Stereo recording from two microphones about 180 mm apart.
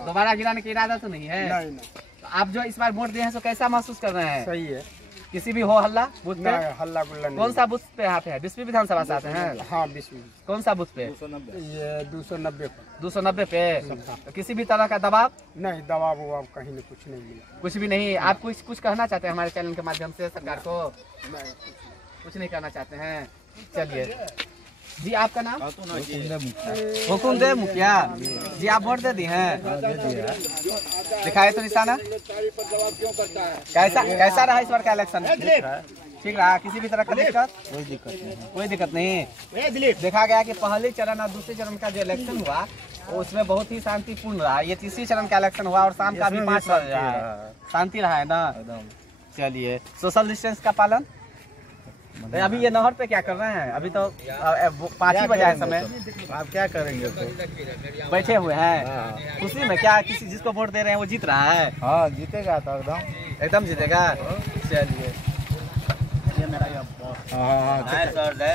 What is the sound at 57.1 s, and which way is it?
Speech, 85° right.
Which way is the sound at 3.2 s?
5° left (ahead or behind).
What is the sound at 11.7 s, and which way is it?
Speech, 10° left (ahead or behind).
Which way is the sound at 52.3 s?
10° right (ahead or behind).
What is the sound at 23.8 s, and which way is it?
Speech, 5° right (ahead or behind).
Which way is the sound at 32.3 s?
50° right (ahead or behind).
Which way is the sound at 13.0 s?
10° right (ahead or behind).